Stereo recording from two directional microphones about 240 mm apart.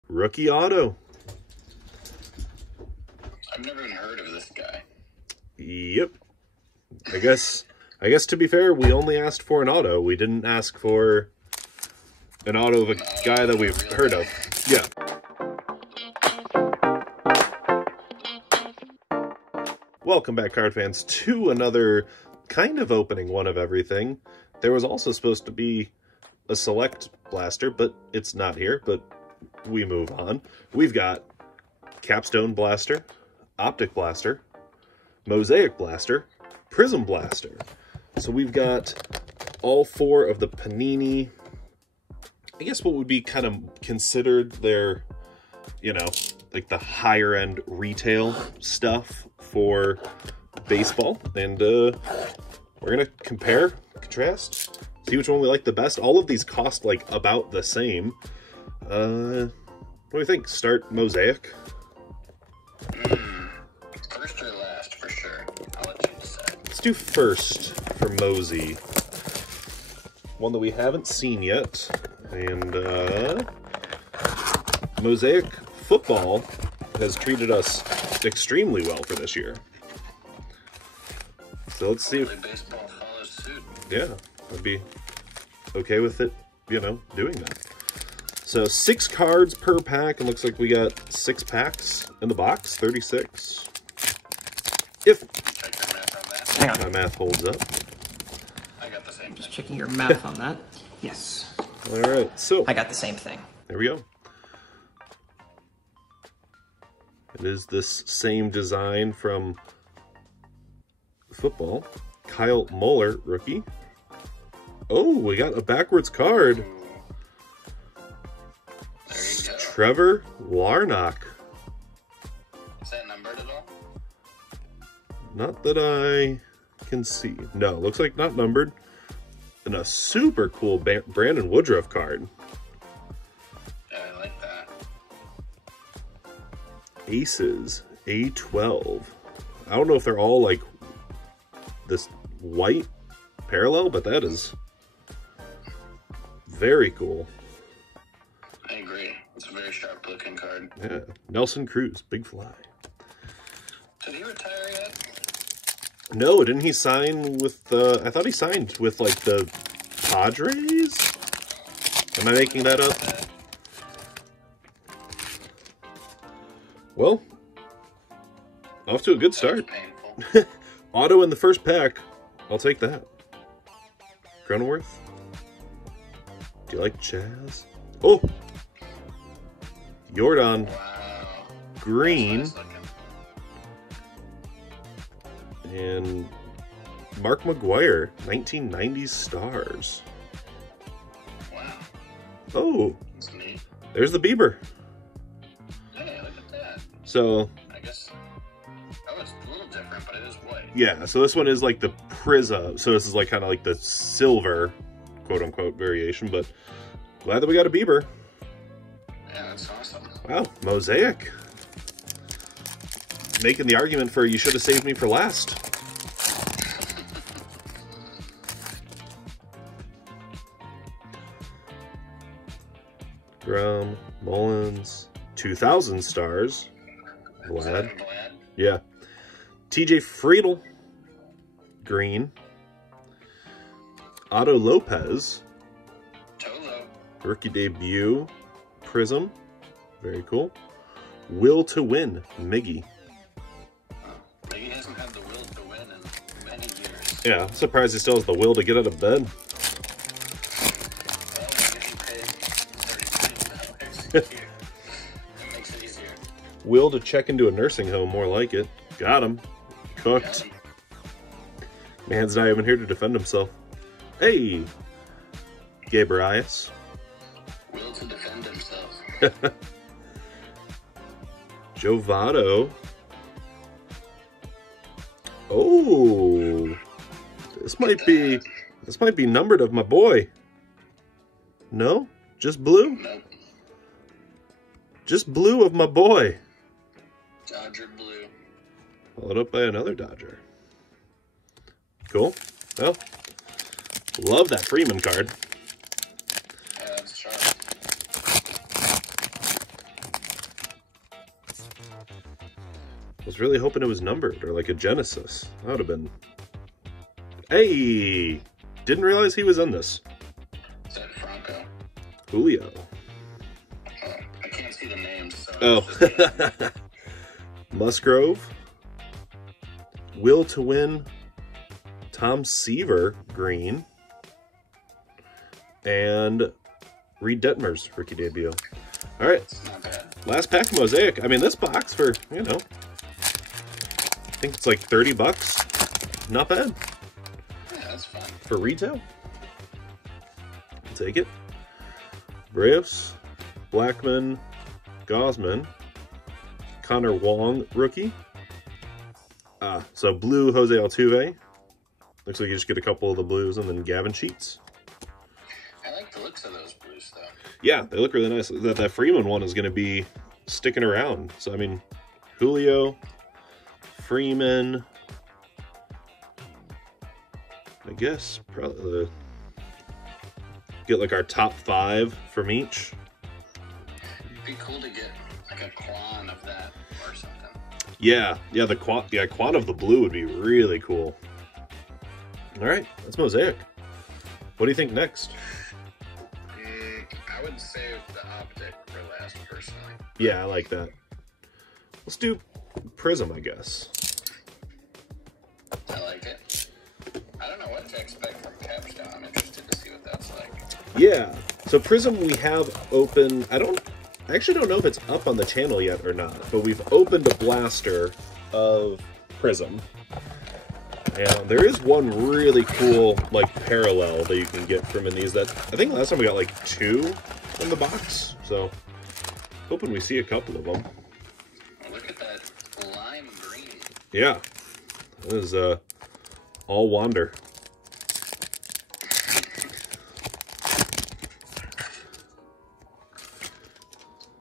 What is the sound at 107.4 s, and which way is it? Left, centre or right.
Speech, centre.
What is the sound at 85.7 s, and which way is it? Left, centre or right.
Speech, centre.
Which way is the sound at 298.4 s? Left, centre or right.
Centre.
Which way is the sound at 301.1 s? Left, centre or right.
Centre.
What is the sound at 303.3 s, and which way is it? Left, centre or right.
Speech, centre.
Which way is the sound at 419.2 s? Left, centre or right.
Centre.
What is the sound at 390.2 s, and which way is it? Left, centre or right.
Speech, centre.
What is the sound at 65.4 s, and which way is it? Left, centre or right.
Music, centre.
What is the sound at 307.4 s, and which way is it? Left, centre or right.
Speech, centre.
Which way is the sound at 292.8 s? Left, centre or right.
Centre.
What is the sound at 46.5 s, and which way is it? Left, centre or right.
Speech, centre.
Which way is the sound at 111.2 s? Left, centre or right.
Centre.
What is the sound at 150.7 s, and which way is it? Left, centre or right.
Speech, centre.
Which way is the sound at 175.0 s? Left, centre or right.
Centre.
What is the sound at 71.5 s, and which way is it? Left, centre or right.
Speech, centre.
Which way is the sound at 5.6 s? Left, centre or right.
Centre.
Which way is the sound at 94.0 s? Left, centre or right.
Left.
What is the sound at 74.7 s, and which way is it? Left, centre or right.
Speech, centre.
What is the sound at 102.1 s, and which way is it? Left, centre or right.
Speech, centre.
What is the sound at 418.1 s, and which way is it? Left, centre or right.
Speech, centre.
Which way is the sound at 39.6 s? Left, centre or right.
Centre.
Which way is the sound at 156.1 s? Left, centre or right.
Centre.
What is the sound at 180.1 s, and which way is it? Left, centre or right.
Speech, centre.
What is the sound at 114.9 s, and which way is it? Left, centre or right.
Speech, centre.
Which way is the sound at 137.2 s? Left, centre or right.
Centre.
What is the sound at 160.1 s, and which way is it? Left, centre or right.
Speech, centre.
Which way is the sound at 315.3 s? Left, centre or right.
Centre.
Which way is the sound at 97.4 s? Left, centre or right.
Centre.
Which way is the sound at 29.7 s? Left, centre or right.
Centre.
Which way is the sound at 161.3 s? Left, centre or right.
Centre.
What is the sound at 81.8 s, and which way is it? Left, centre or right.
Speech, centre.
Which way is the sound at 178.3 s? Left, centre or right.
Centre.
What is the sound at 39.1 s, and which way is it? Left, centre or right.
Typing, centre.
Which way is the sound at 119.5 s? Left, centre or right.
Centre.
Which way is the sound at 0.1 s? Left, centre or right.
Centre.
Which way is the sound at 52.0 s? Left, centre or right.
Centre.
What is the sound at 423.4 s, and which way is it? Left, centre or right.
Crumpling, centre.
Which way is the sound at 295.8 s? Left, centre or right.
Left.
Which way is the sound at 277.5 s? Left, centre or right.
Centre.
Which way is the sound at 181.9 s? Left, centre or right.
Centre.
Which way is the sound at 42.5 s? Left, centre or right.
Centre.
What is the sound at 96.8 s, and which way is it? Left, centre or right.
Speech, centre.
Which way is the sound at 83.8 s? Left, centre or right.
Centre.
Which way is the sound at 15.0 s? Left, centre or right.
Centre.